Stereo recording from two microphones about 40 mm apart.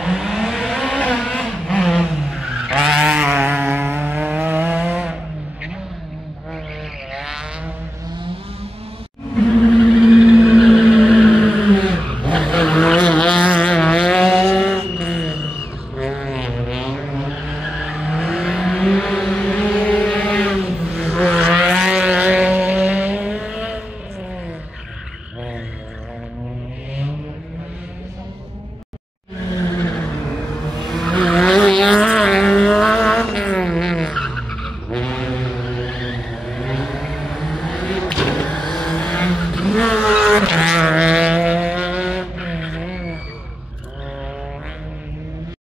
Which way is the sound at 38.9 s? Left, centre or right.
Left.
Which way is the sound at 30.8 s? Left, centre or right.
Centre.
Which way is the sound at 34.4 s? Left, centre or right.
Centre.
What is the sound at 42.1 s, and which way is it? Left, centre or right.
Vehicle, centre.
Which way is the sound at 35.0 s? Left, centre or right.
Centre.